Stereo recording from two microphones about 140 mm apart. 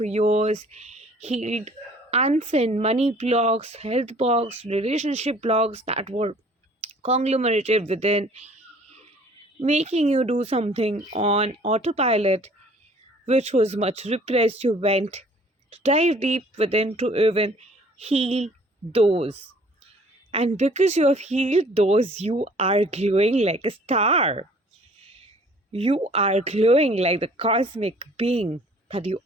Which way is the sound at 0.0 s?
50° right (ahead or behind).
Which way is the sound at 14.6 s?
45° right (ahead or behind).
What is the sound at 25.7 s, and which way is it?
Speech, 45° right (ahead or behind).